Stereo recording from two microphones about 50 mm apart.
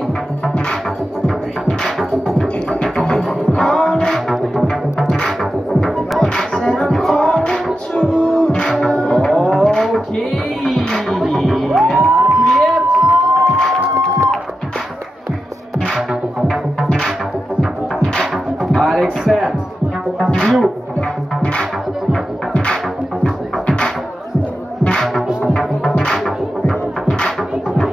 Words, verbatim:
Alex set. You.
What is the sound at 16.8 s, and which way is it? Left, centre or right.
Music, centre.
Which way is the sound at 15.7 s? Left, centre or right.
Centre.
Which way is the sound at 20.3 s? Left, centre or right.
Centre.